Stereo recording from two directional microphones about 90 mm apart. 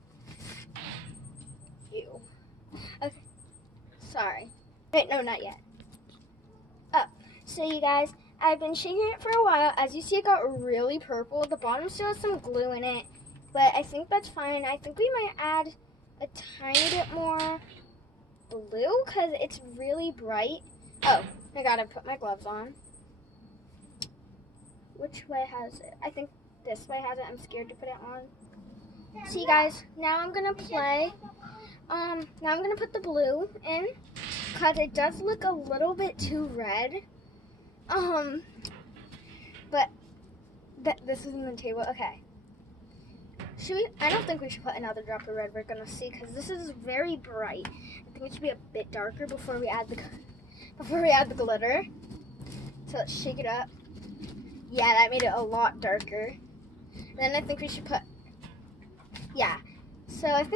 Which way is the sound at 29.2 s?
45° left (ahead or behind).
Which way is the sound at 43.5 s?
40° left (ahead or behind).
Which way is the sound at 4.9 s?
50° left (ahead or behind).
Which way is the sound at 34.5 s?
45° left (ahead or behind).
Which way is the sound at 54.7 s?
45° left (ahead or behind).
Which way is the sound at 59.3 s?
45° left (ahead or behind).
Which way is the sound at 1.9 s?
45° left (ahead or behind).